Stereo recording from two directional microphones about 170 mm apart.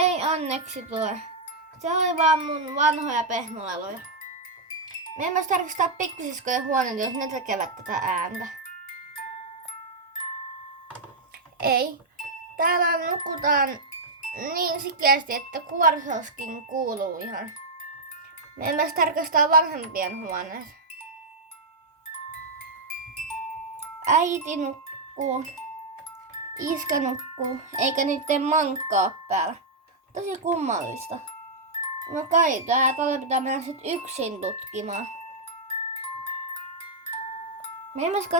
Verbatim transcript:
Ei onneksi tule. Se oli vaan mun vanhoja pehmoleluja. Meidän myös tarkistaa pikkusiskojen huoneet, jos ne tekevät tätä ääntä. Ei. Täällä nukutaan niin sikeästi, että kuorsauskin kuuluu ihan. Meidän myös tarkistaa vanhempien huoneet. Äiti nukkuu. Iska nukkuu, eikä niitten mankkaa ole päällä. Tosi kummallista. No kai, tää talo pitää mennä sit yksin tutkimaan. Me emme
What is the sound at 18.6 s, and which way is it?
A child's voice, 55° right (ahead or behind).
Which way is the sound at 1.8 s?
45° right (ahead or behind).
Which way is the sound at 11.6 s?
60° right (ahead or behind).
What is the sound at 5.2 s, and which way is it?
A woman's voice, 50° right (ahead or behind).